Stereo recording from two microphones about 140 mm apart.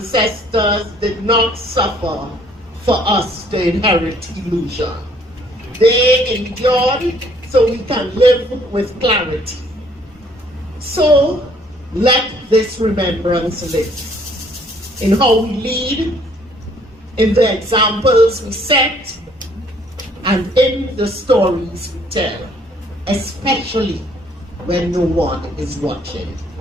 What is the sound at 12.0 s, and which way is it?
Speech, 40° right (ahead or behind).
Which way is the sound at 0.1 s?
35° right (ahead or behind).